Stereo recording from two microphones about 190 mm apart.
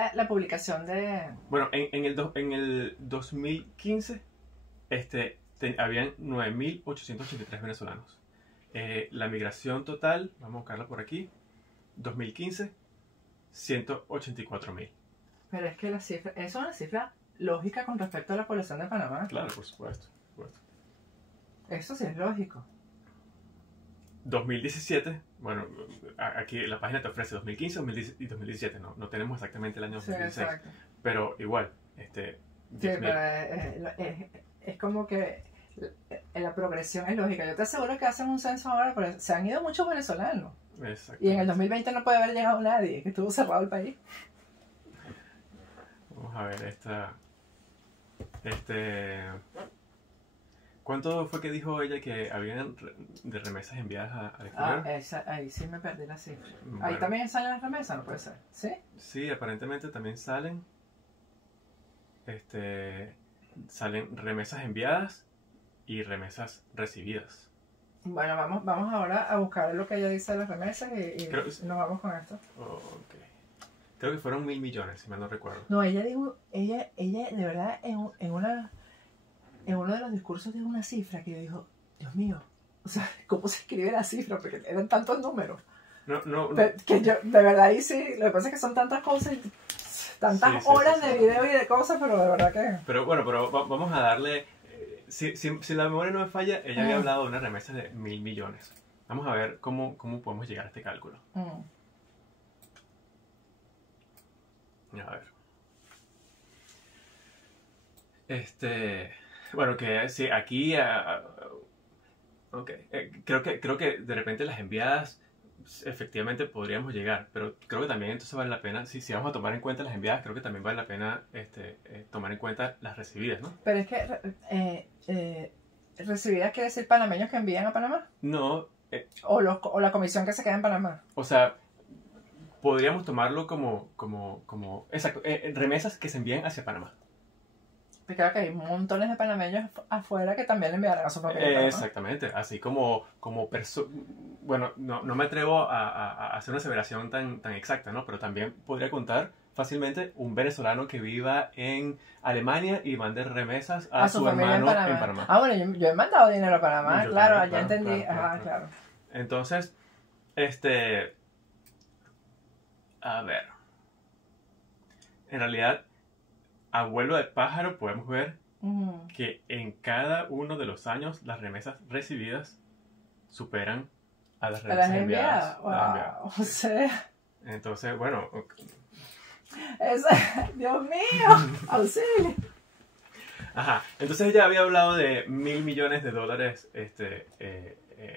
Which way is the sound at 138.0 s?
20° right (ahead or behind).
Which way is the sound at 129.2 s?
20° right (ahead or behind).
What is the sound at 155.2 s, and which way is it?
Speech, 20° right (ahead or behind).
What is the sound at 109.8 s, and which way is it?
Speech, centre (ahead or behind).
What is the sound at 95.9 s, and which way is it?
Speech, centre (ahead or behind).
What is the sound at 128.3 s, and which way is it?
Speech, 20° left (ahead or behind).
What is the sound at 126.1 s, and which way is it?
Speech, 15° right (ahead or behind).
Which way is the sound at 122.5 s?
Centre (ahead or behind).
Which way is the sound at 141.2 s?
20° left (ahead or behind).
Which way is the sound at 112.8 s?
Centre (ahead or behind).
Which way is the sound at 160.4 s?
Centre (ahead or behind).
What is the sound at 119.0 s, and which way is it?
Speech, 15° left (ahead or behind).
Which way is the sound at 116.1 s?
Centre (ahead or behind).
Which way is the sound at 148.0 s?
20° left (ahead or behind).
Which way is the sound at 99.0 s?
20° left (ahead or behind).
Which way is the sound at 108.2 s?
Centre (ahead or behind).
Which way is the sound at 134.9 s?
20° left (ahead or behind).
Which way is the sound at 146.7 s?
Centre (ahead or behind).